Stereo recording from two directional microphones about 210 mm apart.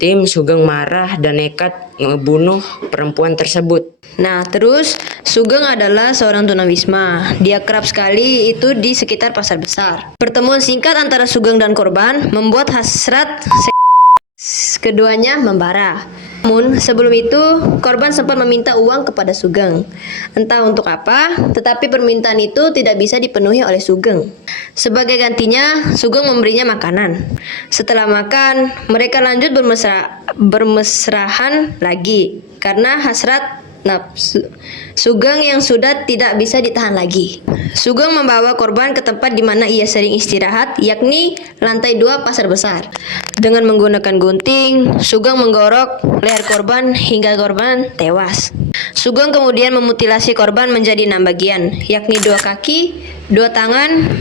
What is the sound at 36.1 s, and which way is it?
Speech, 50° left (ahead or behind).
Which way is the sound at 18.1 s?
50° left (ahead or behind).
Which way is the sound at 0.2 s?
50° left (ahead or behind).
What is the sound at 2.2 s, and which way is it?
Speech, 50° left (ahead or behind).